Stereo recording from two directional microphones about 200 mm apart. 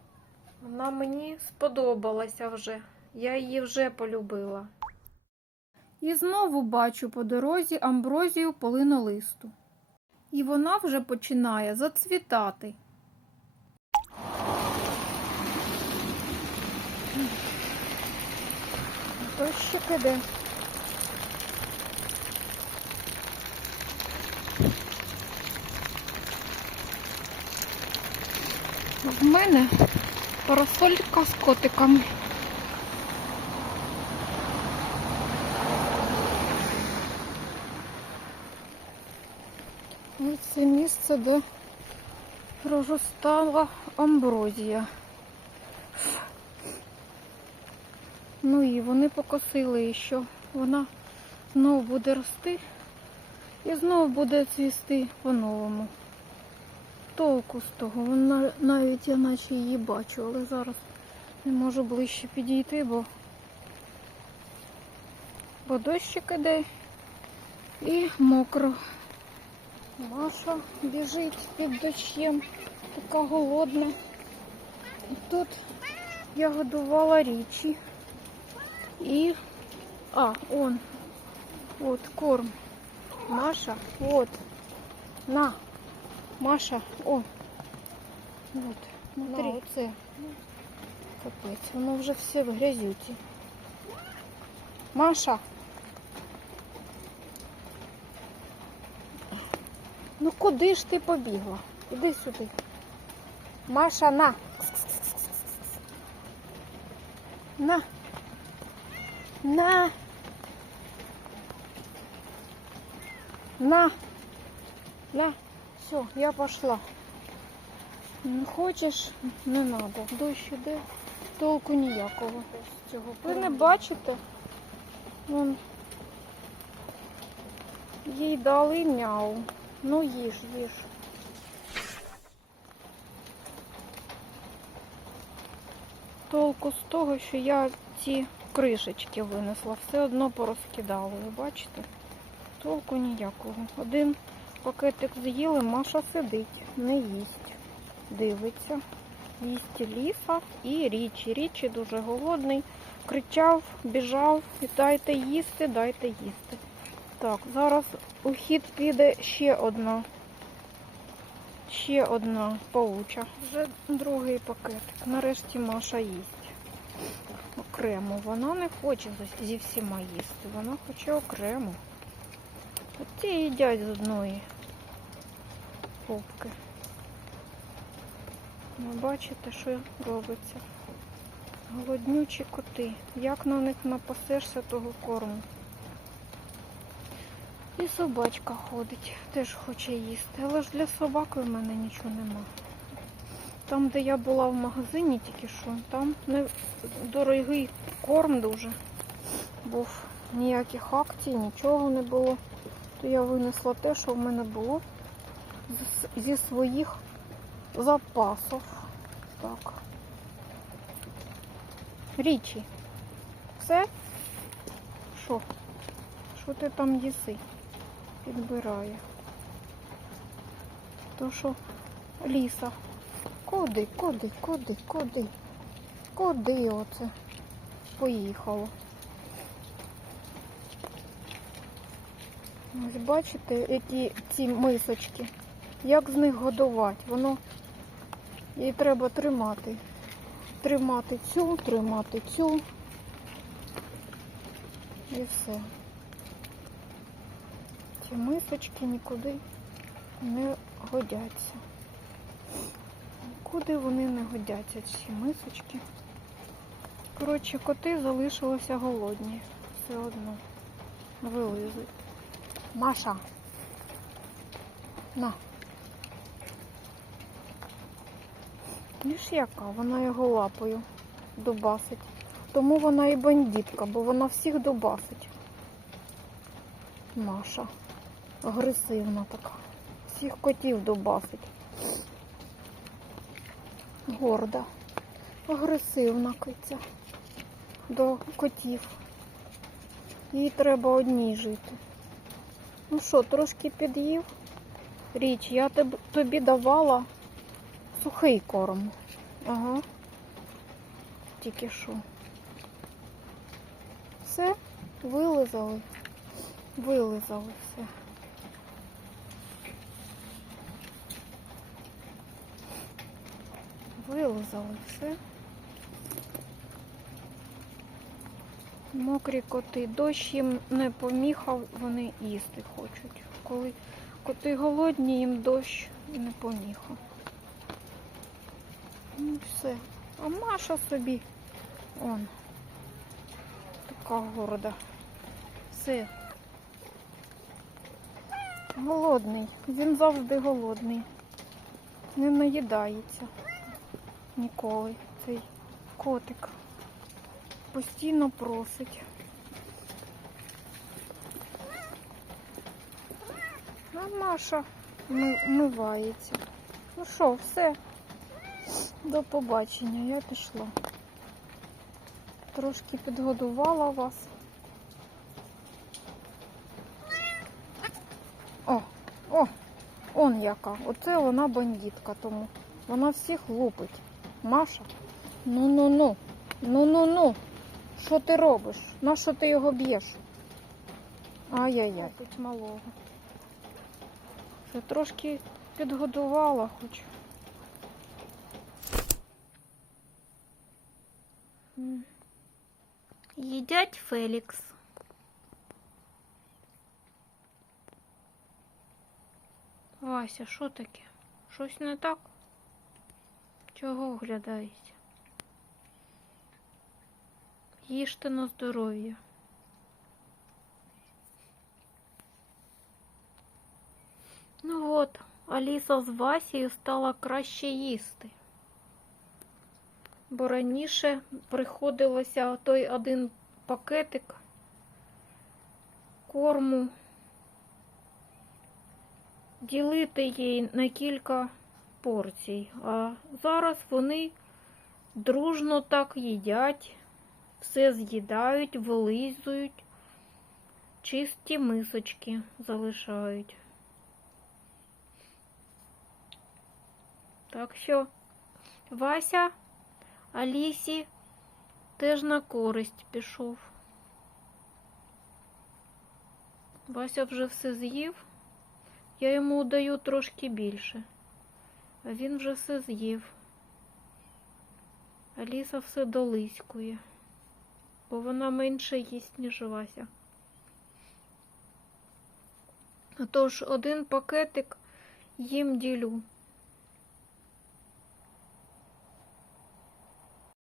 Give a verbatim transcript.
Вона мені сподобалася вже. Я її вже полюбила. І знову бачу по дорозі амброзію полинолисту. І вона вже починає зацвітати. Дощик іде. В мене парасолька з котиками. Ось це місце, де проростала амброзія. Ну і вони покосили, що вона знову буде рости і знову буде цвісти по-новому. Толку з того, вона, навіть я наче її бачу, але зараз не можу ближче підійти, бо, бо дощик іде і мокро. Маша біжить під дощем, така голодна. І тут я годувала Річі. І, а, он, от корм. Маша, от, на, Маша, о, от, смотри, на, оце, капець, воно вже все в грязюці. Маша, ну куди ж ти побігла? Іди сюди. Маша, на, на. На, на, на, все, я пошла. Не хочеш, не надо. Дощ іде, толку ніякого з цього. Ви не бачите? Вон, їй дали мяу. Ну їж, їж. Толку з того, що я ці кришечки винесла, все одно порозкидала, ви бачите? Толку ніякого. Один пакетик з'їли, Маша сидить, не їсть, дивиться. Їсть Ліса і Річі. Річі дуже голодний, кричав, біжав, і дайте їсти, дайте їсти. Так, зараз у хід піде ще одна, ще одна пауча. Вже другий пакетик. Нарешті Маша їсть. Окремо. Вона не хоче зі всіма їсти, вона хоче окремо. От ті їдять з одної попки. Ви бачите, що робиться? Голоднючі коти. Як на них напасешся того корму. І собачка ходить, теж хоче їсти. Але ж для собаки в мене нічого нема. Там, де я була в магазині тільки що, там не дорогий корм дуже був. Ніяких акцій, нічого не було. То я винесла те, що в мене було зі своїх запасів. Так. Річі. Все? Що? Що ти там їси? Підбирає. То що? Ліса. Куди, куди, куди, куди? Куди оце поїхало? Ось бачите, які ці мисочки? Як з них годувати? Воно, їй треба тримати. Тримати цю, тримати цю. І все. Ці мисочки нікуди не годяться. Куди вони не годяться, ці мисочки? Коротше, коти залишилися голодні. Все одно. Вилизують. Маша. На. Видиш яка? Вона його лапою дубасить. Тому вона і бандитка, бо вона всіх дубасить. Маша. Агресивна така. Всіх котів дубасить. Горда. Агресивна киця. До котів. Їй треба одній жити. Ну що, трошки під'їв? Річ, я тобі давала сухий корм. Ага. Тільки що. Все? Вилизали? Вилизали все. Вилизали все. Мокрі коти. Дощ їм не поміг, вони їсти хочуть. Коли коти голодні, їм дощ не поміг. Ну все. А Маша собі, он, така горда. Все. Голодний. Він завжди голодний. Не наїдається. Ніколи. Цей котик. Постійно просить. А Маша вмивається. Ну що, все. До побачення. Я пішла. Трошки підгодувала вас. О, о, он яка. Оце вона бандитка, тому вона всіх лупить. Маша, ну-ну-ну, ну-ну-ну. Що ти робиш? На що ти його б'єш? Ай-яй-яй. Тут малого. Це трошки підгодувала хоч. Їдять Фелікс. Вася, що таке? Щось не так? Чого оглядаєшся? Їжте на здоров'я. Ну от, Аліса з Васею стала краще їсти. Бо раніше приходилося той один пакетик корму ділити їй на кілька порцій. А зараз вони дружно так їдять, все з'їдають, вилизують, чисті мисочки залишають. Так що Вася Алісі теж на користь пішов. Вася вже все з'їв. Я йому даю трошки більше. А він вже все з'їв. Аліса все долизькує. Бо вона менше їсть, ніж Вася. Тож один пакетик їм ділю.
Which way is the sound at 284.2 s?
15° left (ahead or behind).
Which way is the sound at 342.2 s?
15° left (ahead or behind).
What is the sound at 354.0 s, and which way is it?
Speech, 15° left (ahead or behind).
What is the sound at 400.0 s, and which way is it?
A woman's voice, 5° left (ahead or behind).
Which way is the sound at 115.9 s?
15° left (ahead or behind).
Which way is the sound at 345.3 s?
15° left (ahead or behind).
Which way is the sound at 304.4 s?
15° left (ahead or behind).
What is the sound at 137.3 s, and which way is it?
Speech, 5° left (ahead or behind).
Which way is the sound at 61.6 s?
Centre (ahead or behind).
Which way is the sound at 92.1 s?
40° left (ahead or behind).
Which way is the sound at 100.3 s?
20° left (ahead or behind).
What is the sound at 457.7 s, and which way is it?
Speech, 5° left (ahead or behind).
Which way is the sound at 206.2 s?
10° left (ahead or behind).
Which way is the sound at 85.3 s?
15° left (ahead or behind).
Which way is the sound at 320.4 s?
Centre (ahead or behind).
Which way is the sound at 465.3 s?
5° left (ahead or behind).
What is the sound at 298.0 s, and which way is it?
Speech, 10° left (ahead or behind).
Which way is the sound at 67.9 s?
25° left (ahead or behind).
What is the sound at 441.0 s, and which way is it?
A woman's voice, 10° left (ahead or behind).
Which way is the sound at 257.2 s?
5° left (ahead or behind).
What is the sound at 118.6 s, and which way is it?
Speech, 20° left (ahead or behind).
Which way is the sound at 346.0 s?
Centre (ahead or behind).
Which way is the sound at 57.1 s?
5° left (ahead or behind).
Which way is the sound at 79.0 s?
30° left (ahead or behind).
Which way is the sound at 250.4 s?
10° left (ahead or behind).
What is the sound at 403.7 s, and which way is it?
Speech, 5° left (ahead or behind).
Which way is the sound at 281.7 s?
20° left (ahead or behind).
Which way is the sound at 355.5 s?
20° left (ahead or behind).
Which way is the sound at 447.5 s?
5° left (ahead or behind).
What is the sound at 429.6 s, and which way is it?
Speech, 10° left (ahead or behind).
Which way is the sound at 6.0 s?
15° right (ahead or behind).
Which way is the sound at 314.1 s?
Centre (ahead or behind).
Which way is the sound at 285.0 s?
5° right (ahead or behind).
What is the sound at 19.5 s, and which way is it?
Speech, 15° left (ahead or behind).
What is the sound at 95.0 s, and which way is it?
A woman's voice, 30° left (ahead or behind).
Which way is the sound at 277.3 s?
15° left (ahead or behind).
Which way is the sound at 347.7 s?
5° left (ahead or behind).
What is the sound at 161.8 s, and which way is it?
Speech, 5° left (ahead or behind).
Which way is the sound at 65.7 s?
5° left (ahead or behind).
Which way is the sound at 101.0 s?
15° left (ahead or behind).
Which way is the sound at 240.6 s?
15° left (ahead or behind).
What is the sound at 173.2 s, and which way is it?
Speech, centre (ahead or behind).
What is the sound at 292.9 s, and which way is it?
Speech, 15° left (ahead or behind).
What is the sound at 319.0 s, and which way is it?
Speech, centre (ahead or behind).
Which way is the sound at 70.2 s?
15° left (ahead or behind).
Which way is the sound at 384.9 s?
5° left (ahead or behind).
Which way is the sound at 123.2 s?
25° left (ahead or behind).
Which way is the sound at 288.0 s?
15° left (ahead or behind).